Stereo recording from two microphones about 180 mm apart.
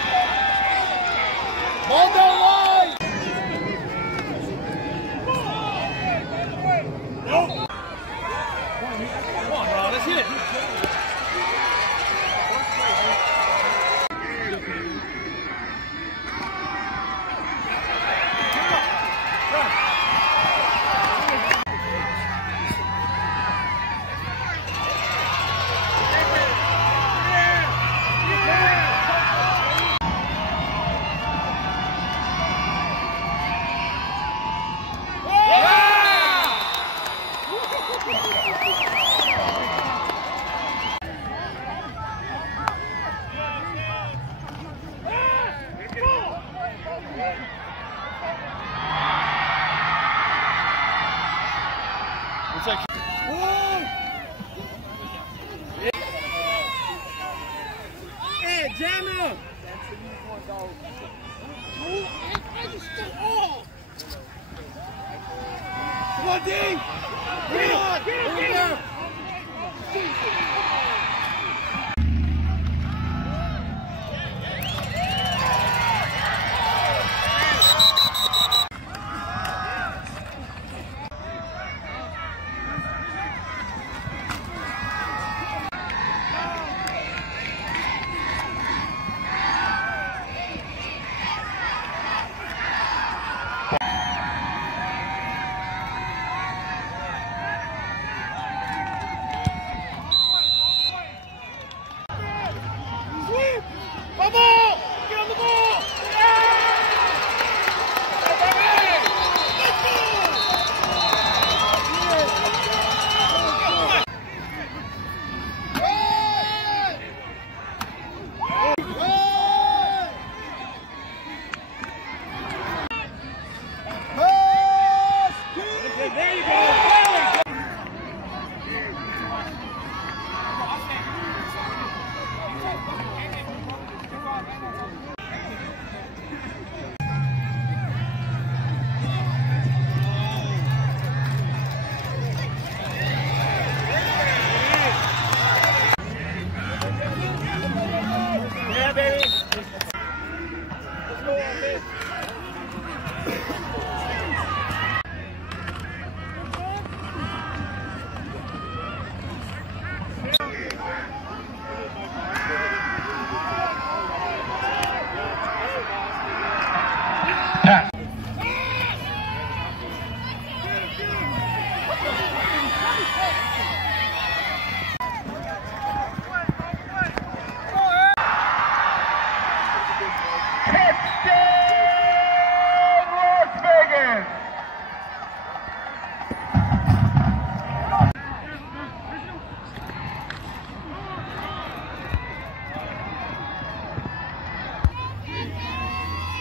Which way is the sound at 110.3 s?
35° left (ahead or behind).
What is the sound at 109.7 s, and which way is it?
Basketball bounce, 45° left (ahead or behind).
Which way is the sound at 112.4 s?
40° left (ahead or behind).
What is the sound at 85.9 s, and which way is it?
Run, 65° left (ahead or behind).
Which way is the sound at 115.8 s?
55° left (ahead or behind).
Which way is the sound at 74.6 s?
55° left (ahead or behind).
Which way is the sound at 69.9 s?
55° right (ahead or behind).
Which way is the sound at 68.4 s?
55° right (ahead or behind).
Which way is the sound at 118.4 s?
35° left (ahead or behind).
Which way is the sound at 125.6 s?
40° left (ahead or behind).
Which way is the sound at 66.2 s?
60° right (ahead or behind).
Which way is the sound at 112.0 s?
20° left (ahead or behind).